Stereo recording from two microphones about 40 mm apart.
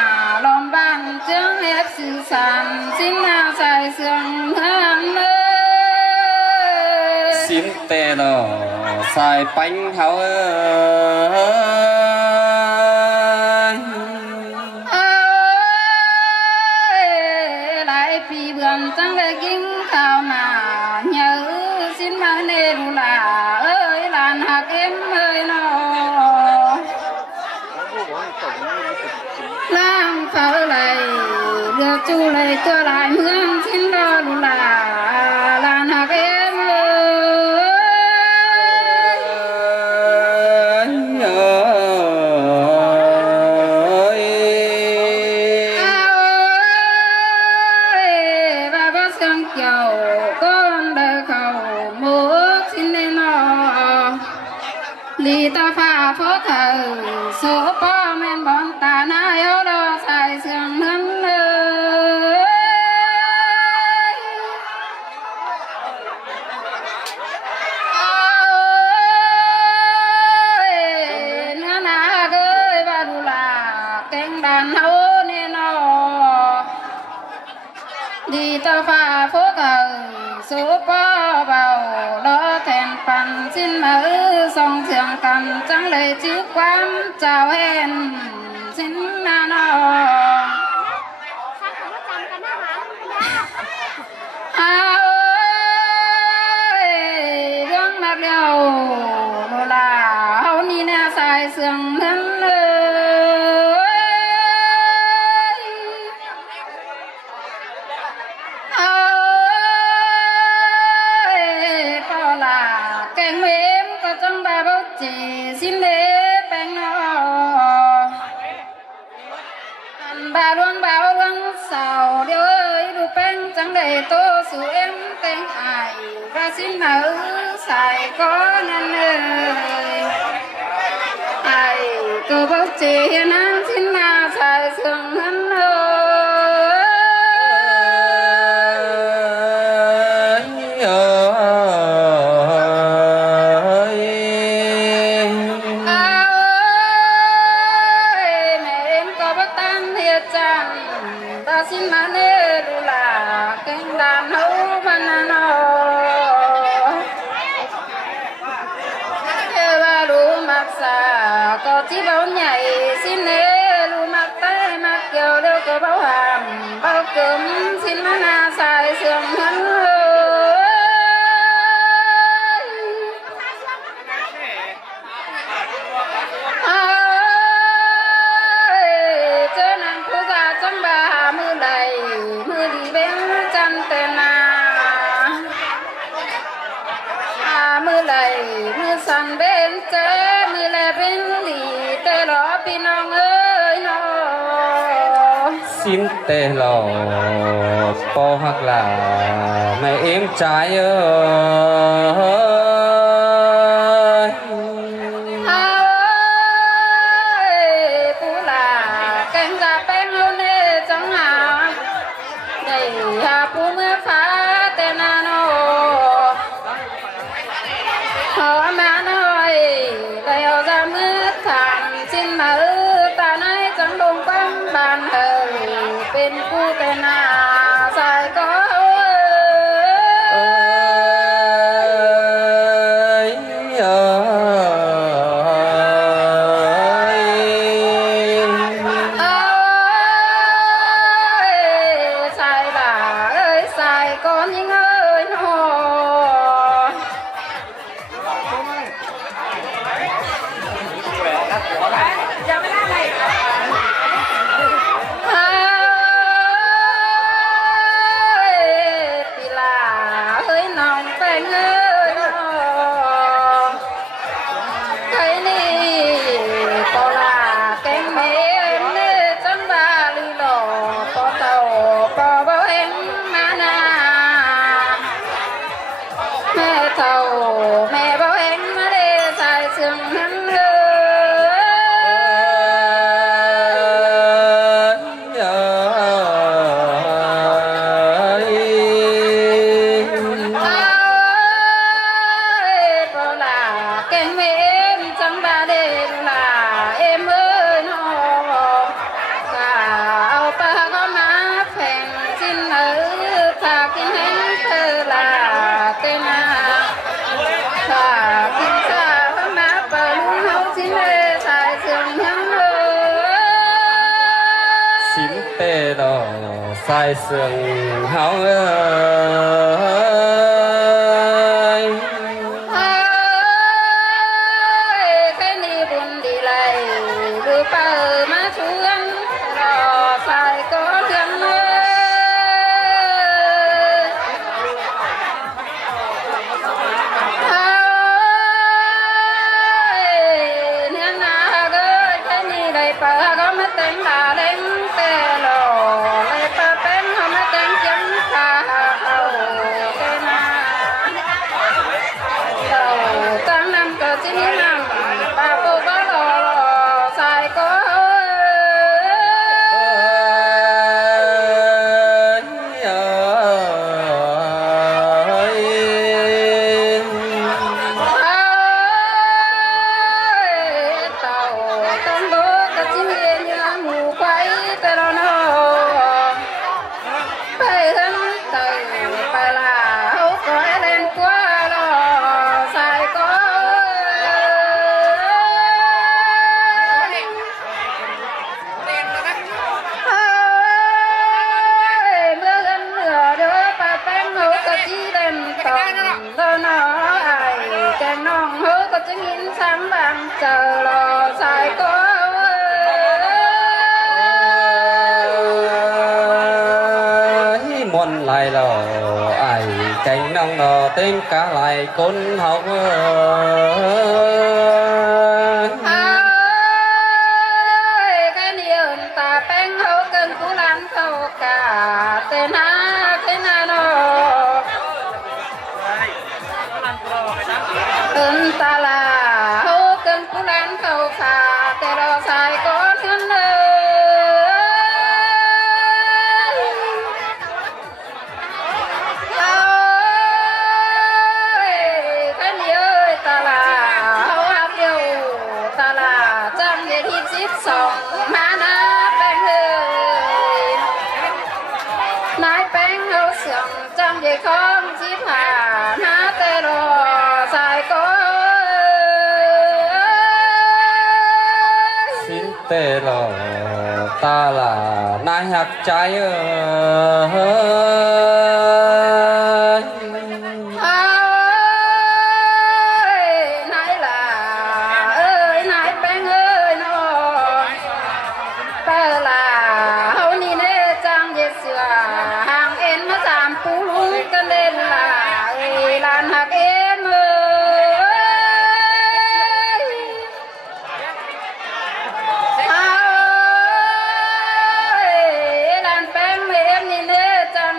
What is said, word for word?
lòng vàng chương ép sự sản xin nào xài sương hàng nơi xin tè đỏ xài bánh háo ơi lại phi vườn trăng về kinh thảo mà nhớ xin mà nê đủ là ơi làn hạt em ơi nó lang phở lại được chu lại cơ lại hương xin đó đủ là làn hạt em lì ta pha phố thờ số po men bọn ta na yếu đó xài sương hân ơi ơi nó na ơi và đủ là cánh đàn hấu nên nó lì ta pha phố thờ số po vào đó thèn phần xin mở song sương cần trắng lệ chữ quán chào hẹn xin na nó à ơi gương mặt liều đồ là hậu ni nè xài sương hân ơi ơi có là kèn mềm có trong ba bốc chỉ xin lễ bánh nó bà luôn bảo luôn sầu điều ơi đủ bánh chẳng để tô sự em tên ai và xin nở xài có nên ơi ai cứ bốc chỉ hiền ăn xin mà xài sương hân ơi xin mà nê đủ là cánh đàn hấu văn nó và đủ mặt xà có chí báo nhảy xin nê đủ mặt tay mặt kiều đều có báo hàm báo cấm xin mà na xài sương hân ơi ơi chớ nàng khu già trong bà mưa đầy mưa đi bên chân tên à à mưa đầy mưa săn bên chế mưa lè bên lì tê đó pin ông ơi nó xin tê lò po hoặc là mẹ em trái ơi phú mưa phá tên nó họ mà nói đều ra mưa thảm xin mở ta nói chẳng đồng quanh bàn hờ bên khu tên à dài có con những ơi nó Sai sương háo ơi ơi cái ni buồn đi lại đưa bờ má xuống lò sai có chân ơi nên là cái ni đây bờ có mấy tên là đến tè lò chờ lò sai có muôn lại lò ai cánh nông lò tên cá lại côn học ơi cái niềm ta bén hậu cần cú lan thâu cả tên ha cái na nó ơn ta là Lan cầu khả tê lo sai có thân ơi ơi cái gì ơi ta là hậu hạt yêu ta là trăm nghệ thi xít sòng má ná bánh ơi nái bánh hậu sòng trăm nghệ không xít hà ná tê lo sai có tê lò ta là nai hạt trái ơi ơi nai là ơi nai bánh ơi nó ta là hậu ni nê trang về sửa hàng em nó giảm phú lung cho nên là ơi lan hạt em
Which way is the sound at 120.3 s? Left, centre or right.
Centre.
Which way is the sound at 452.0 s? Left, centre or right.
Centre.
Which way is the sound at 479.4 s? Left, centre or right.
Centre.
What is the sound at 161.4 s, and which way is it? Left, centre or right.
Music, centre.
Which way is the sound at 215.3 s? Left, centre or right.
Centre.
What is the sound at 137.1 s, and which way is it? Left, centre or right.
Singing, centre.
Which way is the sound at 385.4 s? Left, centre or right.
Centre.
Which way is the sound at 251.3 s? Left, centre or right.
Centre.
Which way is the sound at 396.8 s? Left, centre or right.
Centre.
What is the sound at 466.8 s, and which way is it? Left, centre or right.
Music, centre.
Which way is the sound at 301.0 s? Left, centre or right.
Centre.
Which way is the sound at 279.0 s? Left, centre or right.
Centre.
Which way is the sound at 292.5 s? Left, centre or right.
Centre.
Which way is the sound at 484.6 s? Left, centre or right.
Centre.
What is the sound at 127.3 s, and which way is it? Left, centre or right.
Music, centre.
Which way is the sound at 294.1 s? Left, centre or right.
Centre.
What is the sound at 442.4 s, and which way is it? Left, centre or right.
Chatter, centre.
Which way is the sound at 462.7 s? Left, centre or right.
Centre.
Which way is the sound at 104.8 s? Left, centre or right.
Left.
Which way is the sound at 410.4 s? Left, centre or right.
Centre.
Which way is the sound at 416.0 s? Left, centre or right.
Centre.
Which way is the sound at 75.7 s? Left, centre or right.
Centre.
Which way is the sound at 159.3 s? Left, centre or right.
Centre.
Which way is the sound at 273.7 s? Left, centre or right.
Centre.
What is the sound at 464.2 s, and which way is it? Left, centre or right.
Music, centre.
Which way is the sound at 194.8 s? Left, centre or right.
Centre.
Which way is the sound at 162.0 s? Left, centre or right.
Centre.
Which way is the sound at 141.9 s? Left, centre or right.
Centre.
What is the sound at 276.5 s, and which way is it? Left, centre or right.
Music, centre.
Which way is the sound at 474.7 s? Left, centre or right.
Left.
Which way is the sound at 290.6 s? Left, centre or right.
Centre.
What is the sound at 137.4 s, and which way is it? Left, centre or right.
Singing, centre.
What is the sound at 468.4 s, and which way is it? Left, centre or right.
Mantra, centre.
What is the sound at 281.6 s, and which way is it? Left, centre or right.
Singing, centre.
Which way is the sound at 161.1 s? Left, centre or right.
Centre.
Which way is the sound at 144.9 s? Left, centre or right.
Centre.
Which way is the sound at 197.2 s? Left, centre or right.
Left.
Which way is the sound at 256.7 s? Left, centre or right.
Centre.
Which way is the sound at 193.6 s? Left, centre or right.
Centre.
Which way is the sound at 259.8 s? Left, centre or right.
Centre.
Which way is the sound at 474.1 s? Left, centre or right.
Centre.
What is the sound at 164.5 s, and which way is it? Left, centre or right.
Music, centre.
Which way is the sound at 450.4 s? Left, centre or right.
Centre.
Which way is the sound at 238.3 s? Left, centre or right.
Centre.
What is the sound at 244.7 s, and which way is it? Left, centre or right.
Music, centre.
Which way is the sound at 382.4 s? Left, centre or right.
Centre.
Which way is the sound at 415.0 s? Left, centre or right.
Centre.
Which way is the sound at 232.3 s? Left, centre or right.
Centre.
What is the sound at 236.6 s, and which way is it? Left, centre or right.
Music, centre.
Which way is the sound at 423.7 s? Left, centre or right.
Centre.